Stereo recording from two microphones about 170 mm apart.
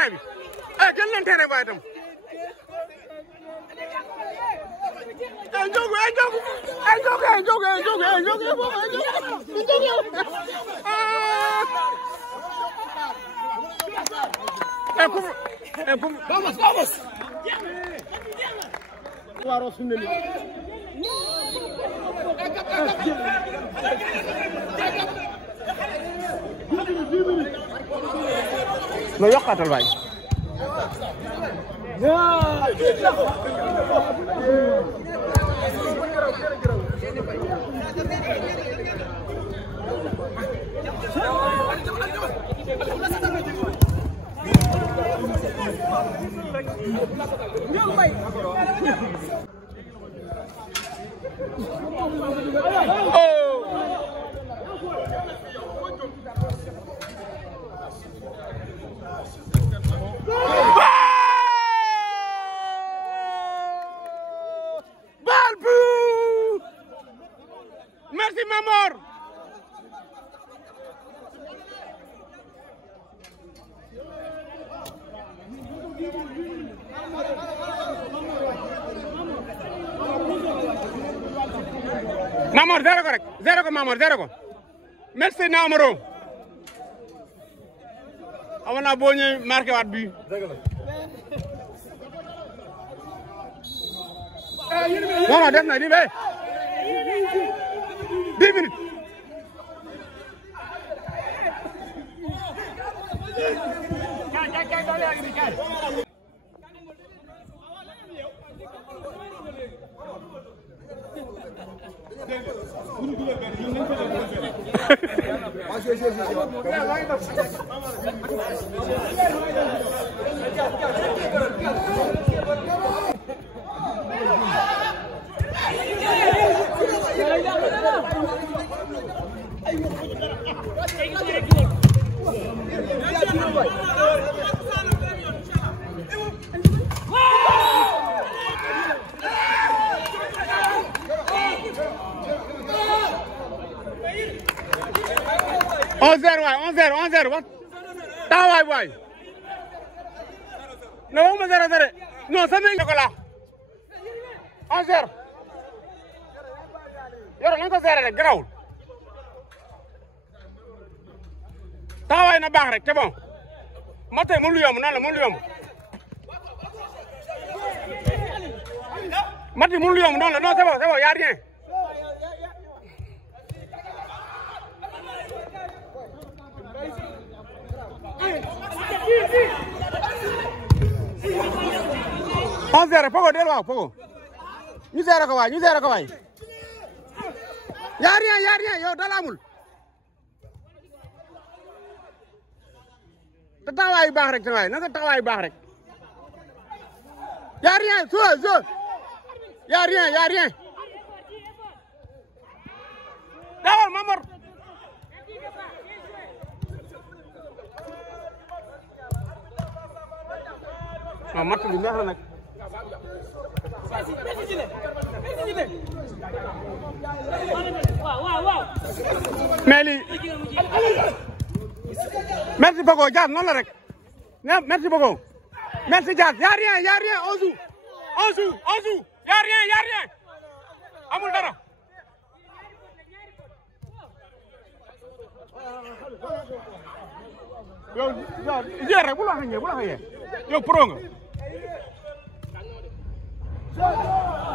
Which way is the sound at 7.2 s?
35° left (ahead or behind).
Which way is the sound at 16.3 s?
60° left (ahead or behind).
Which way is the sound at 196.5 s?
40° left (ahead or behind).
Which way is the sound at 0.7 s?
5° left (ahead or behind).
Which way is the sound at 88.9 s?
Centre (ahead or behind).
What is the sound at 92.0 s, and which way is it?
Chatter, 60° left (ahead or behind).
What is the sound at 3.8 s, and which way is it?
Speech, 60° left (ahead or behind).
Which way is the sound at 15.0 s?
10° left (ahead or behind).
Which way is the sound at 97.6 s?
40° left (ahead or behind).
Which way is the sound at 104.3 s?
35° right (ahead or behind).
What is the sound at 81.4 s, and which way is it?
Chatter, 40° left (ahead or behind).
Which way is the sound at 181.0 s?
65° left (ahead or behind).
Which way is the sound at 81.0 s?
55° left (ahead or behind).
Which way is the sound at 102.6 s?
65° left (ahead or behind).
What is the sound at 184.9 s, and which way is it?
Speech, 25° left (ahead or behind).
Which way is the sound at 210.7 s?
35° left (ahead or behind).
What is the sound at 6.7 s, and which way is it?
Speech, 20° left (ahead or behind).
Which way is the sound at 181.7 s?
60° left (ahead or behind).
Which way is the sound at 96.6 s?
65° left (ahead or behind).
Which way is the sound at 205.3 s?
20° left (ahead or behind).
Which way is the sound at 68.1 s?
Centre (ahead or behind).